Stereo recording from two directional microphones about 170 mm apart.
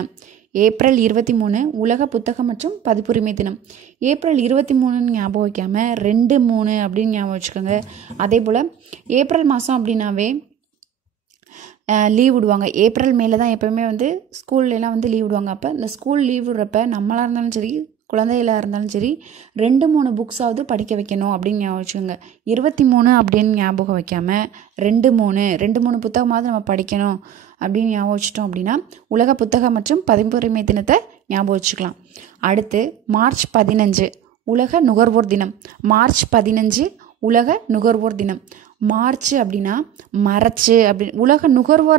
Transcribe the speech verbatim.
April இருபத்தி மூணு உலக புத்தகம் மற்றும் பதிப்புரிமை தினம். ஏப்ரல் இருபத்தி மூணுன்னு ஞாபகம் வைக்காமல் ரெண்டு மூணு அப்படின்னு ஞாபகம் வச்சுக்கோங்க. அதே போல் ஏப்ரல் மாதம் அப்படின்னாவே லீவ் விடுவாங்க. ஏப்ரல் மேலே தான் எப்போயுமே வந்து ஸ்கூல்லாம் வந்து லீவ் விடுவாங்க. அப்போ இந்த ஸ்கூல் லீவ் விடுறப்ப நம்மளாக இருந்தாலும் சரி குழந்தைகளாக இருந்தாலும் சரி ரெண்டு மூணு புக்ஸாவது படிக்க வைக்கணும் அப்படின்னு ஞாபகம் வச்சுக்கோங்க. இருபத்தி மூணு அப்படின்னு ஞாபகம் வைக்காமல் ரெண்டு மூணு ரெண்டு மூணு புத்தகமாவது நம்ம படிக்கணும் அப்படின்னு ஞாபகம் வச்சிட்டோம் அப்படின்னா உலக புத்தகம் மற்றும் பதிப்புரிமை தினத்தை ஞாபகம் வச்சுக்கலாம். அடுத்து மார்ச் பதினஞ்சு உலக நுகர்வோர் தினம். மார்ச் பதினஞ்சு உலக நுகர்வோர் தினம். மார்ச் அப்படின்னா மறைச்சு அப்படி உலக நுகர்வோர்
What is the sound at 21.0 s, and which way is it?
Speech, 45° right (ahead or behind).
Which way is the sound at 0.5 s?
50° right (ahead or behind).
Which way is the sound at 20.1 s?
35° right (ahead or behind).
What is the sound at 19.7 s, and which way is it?
Speech, 20° right (ahead or behind).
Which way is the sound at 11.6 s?
45° right (ahead or behind).